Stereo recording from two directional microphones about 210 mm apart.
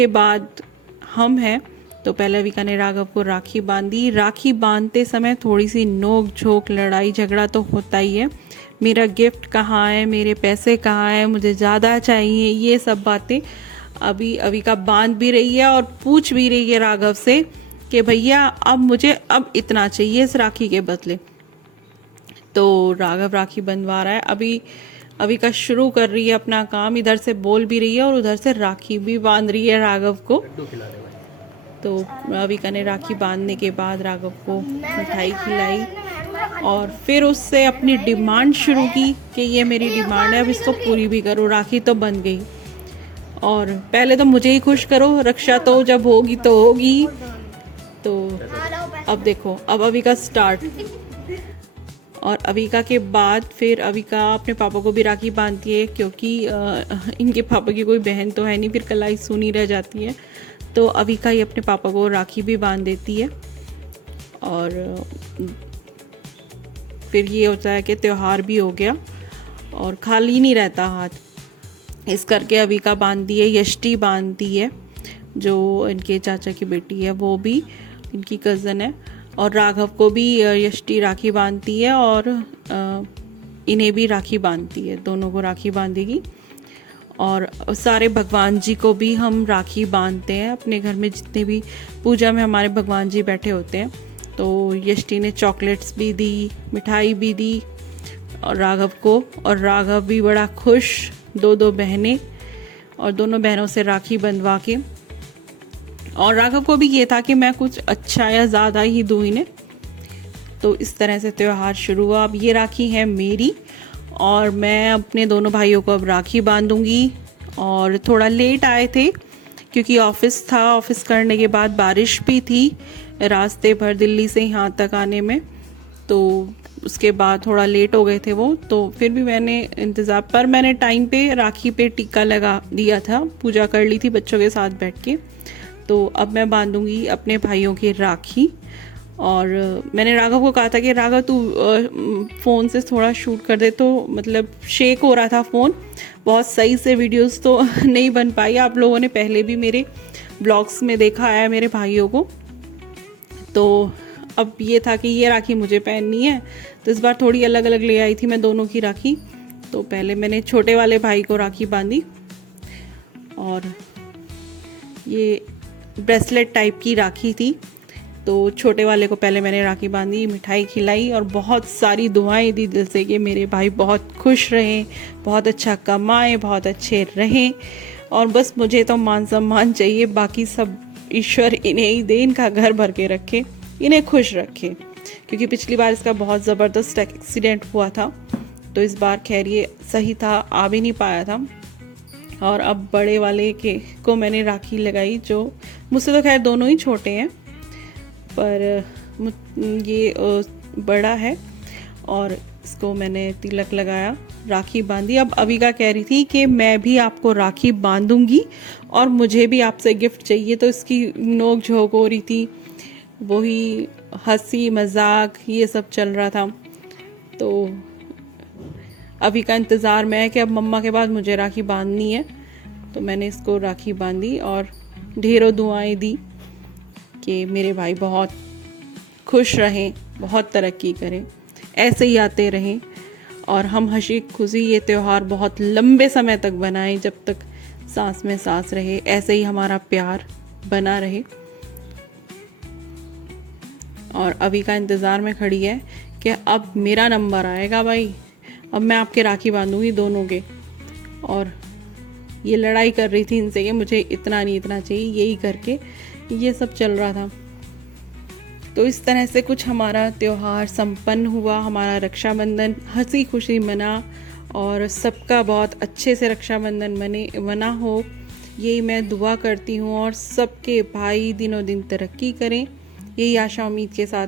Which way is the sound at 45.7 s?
45° right (ahead or behind).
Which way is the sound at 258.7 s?
40° right (ahead or behind).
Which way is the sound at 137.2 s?
50° right (ahead or behind).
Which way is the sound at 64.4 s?
45° right (ahead or behind).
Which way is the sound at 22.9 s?
45° right (ahead or behind).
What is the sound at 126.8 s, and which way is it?
Speech, 45° right (ahead or behind).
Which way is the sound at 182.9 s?
35° right (ahead or behind).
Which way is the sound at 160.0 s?
50° right (ahead or behind).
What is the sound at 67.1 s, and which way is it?
Speech, 45° right (ahead or behind).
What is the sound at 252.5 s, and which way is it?
Speech, 35° right (ahead or behind).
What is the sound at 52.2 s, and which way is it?
Speech, 45° right (ahead or behind).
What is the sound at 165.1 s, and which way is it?
Speech, 45° right (ahead or behind).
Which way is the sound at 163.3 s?
40° right (ahead or behind).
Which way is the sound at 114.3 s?
45° right (ahead or behind).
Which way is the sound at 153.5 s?
45° right (ahead or behind).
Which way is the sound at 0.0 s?
50° right (ahead or behind).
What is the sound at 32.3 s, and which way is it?
Speech, 40° right (ahead or behind).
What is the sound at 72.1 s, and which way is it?
Speech, 45° right (ahead or behind).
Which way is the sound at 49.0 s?
45° right (ahead or behind).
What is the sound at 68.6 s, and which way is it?
Speech, 50° right (ahead or behind).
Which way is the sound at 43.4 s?
45° right (ahead or behind).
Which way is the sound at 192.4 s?
40° right (ahead or behind).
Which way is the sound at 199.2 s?
30° right (ahead or behind).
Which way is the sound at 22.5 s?
45° right (ahead or behind).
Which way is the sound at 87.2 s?
50° right (ahead or behind).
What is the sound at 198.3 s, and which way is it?
Speech, 45° right (ahead or behind).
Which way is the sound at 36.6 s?
40° right (ahead or behind).